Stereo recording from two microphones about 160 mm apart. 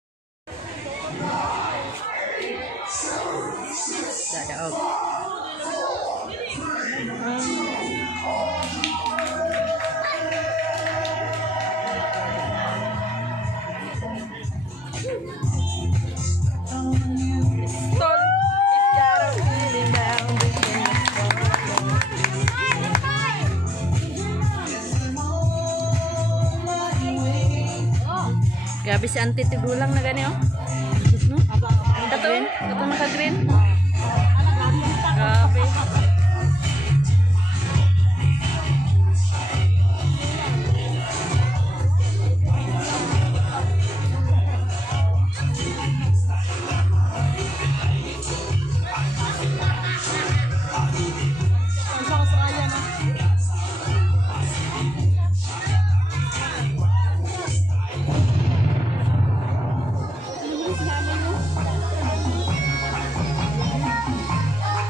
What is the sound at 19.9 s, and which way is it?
Music, 75° left (ahead or behind).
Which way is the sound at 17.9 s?
30° left (ahead or behind).